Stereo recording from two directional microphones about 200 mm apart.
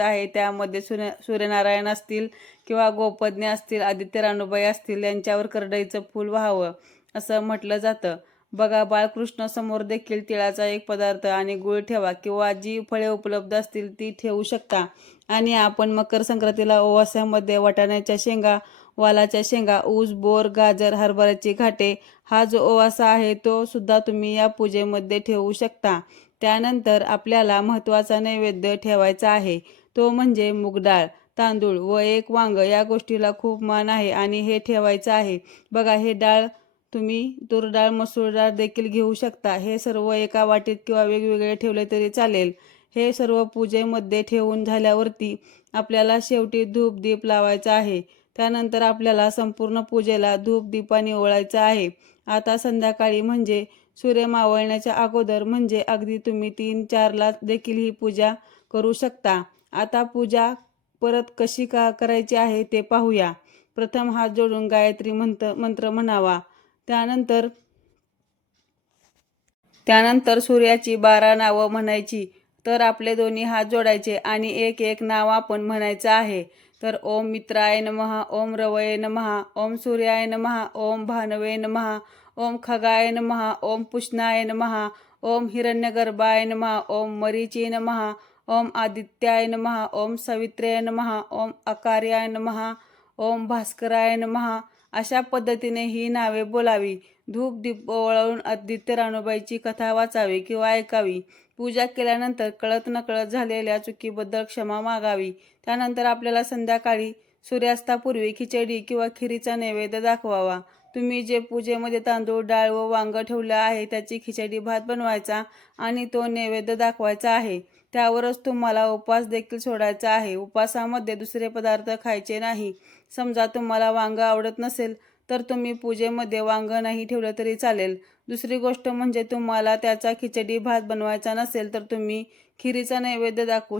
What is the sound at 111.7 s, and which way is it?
A woman's voice, centre (ahead or behind).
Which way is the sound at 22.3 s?
45° left (ahead or behind).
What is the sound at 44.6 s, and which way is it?
Speech, 45° left (ahead or behind).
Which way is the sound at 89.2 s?
Centre (ahead or behind).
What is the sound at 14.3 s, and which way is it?
Speech, 30° left (ahead or behind).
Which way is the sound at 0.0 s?
5° left (ahead or behind).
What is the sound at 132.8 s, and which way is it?
A woman's voice, centre (ahead or behind).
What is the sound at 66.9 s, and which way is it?
Speech, 45° left (ahead or behind).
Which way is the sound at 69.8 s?
5° left (ahead or behind).